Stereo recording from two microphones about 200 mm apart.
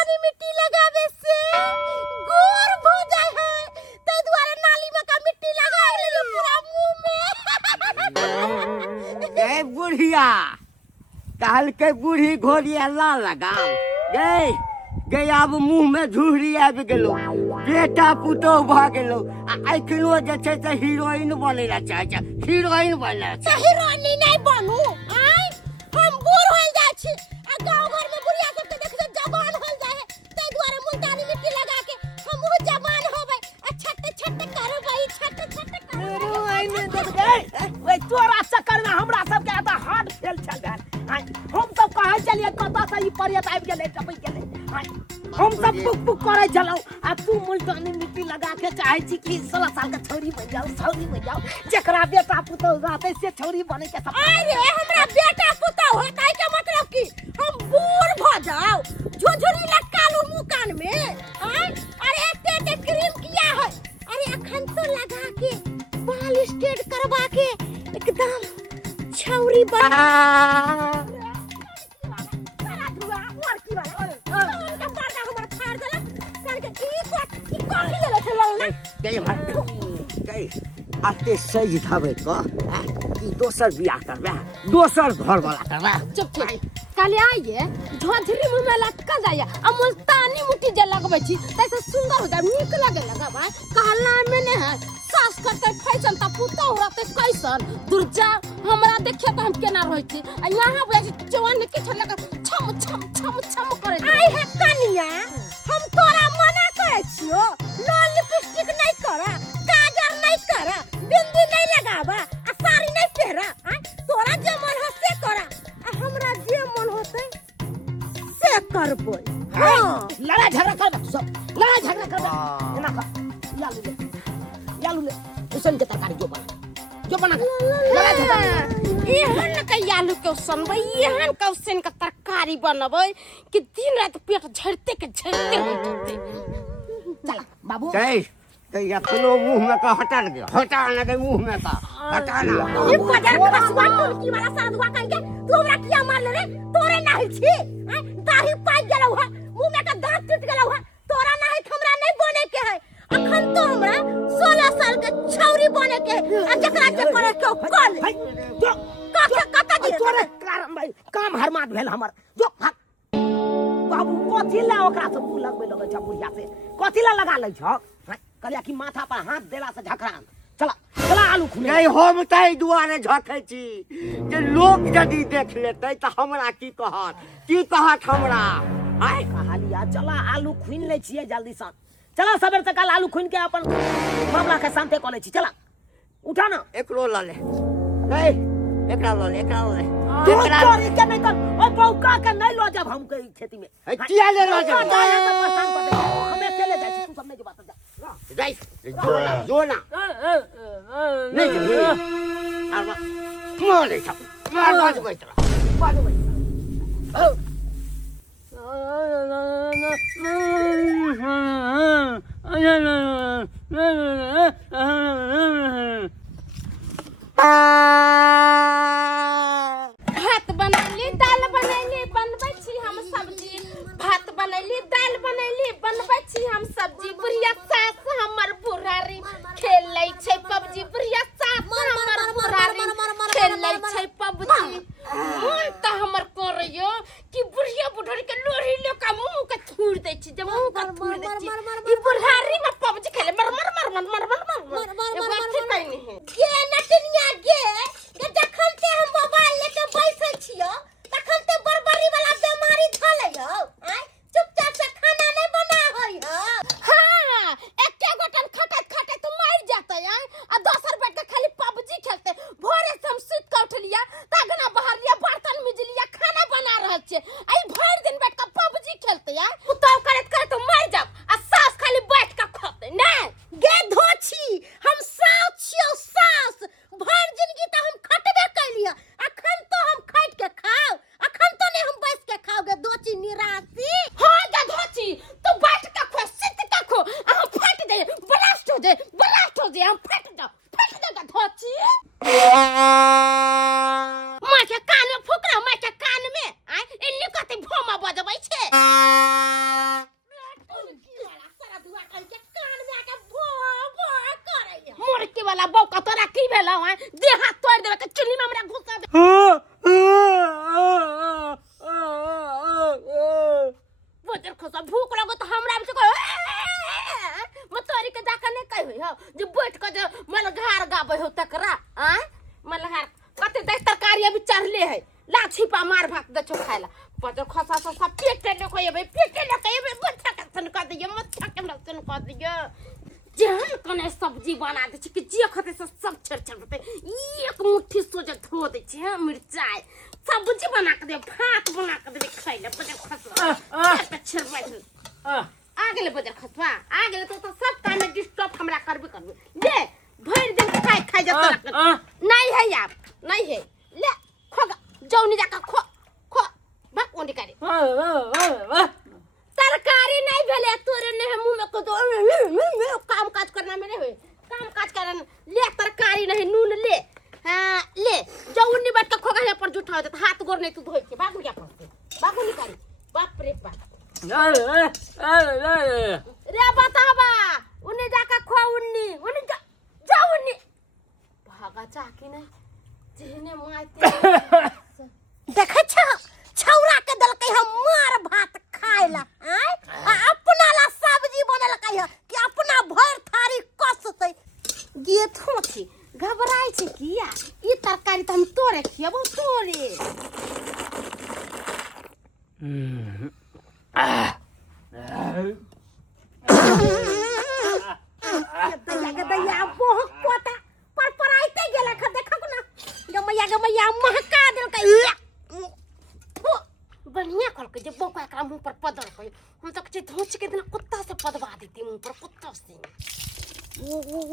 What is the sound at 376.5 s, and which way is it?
Speech, 25° left (ahead or behind).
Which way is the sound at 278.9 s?
Centre (ahead or behind).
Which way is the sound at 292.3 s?
Centre (ahead or behind).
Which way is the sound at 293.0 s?
20° right (ahead or behind).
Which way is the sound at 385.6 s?
Centre (ahead or behind).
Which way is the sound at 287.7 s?
10° left (ahead or behind).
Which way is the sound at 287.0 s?
25° left (ahead or behind).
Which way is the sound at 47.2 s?
Centre (ahead or behind).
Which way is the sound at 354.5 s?
10° left (ahead or behind).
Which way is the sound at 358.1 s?
Centre (ahead or behind).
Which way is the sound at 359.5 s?
5° right (ahead or behind).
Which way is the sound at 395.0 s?
15° right (ahead or behind).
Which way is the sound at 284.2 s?
Centre (ahead or behind).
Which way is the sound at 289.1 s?
50° left (ahead or behind).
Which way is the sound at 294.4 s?
Centre (ahead or behind).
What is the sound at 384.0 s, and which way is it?
Speech, 15° right (ahead or behind).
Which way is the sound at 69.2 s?
5° right (ahead or behind).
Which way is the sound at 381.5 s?
10° left (ahead or behind).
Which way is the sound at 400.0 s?
Centre (ahead or behind).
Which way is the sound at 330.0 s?
5° right (ahead or behind).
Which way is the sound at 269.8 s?
5° left (ahead or behind).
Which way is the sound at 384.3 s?
Centre (ahead or behind).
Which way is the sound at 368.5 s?
Centre (ahead or behind).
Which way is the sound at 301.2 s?
25° right (ahead or behind).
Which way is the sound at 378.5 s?
15° left (ahead or behind).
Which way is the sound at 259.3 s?
20° right (ahead or behind).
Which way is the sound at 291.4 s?
25° left (ahead or behind).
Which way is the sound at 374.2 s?
10° left (ahead or behind).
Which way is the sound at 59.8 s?
5° right (ahead or behind).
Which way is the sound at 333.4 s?
5° left (ahead or behind).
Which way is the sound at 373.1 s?
30° left (ahead or behind).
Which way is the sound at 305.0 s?
10° right (ahead or behind).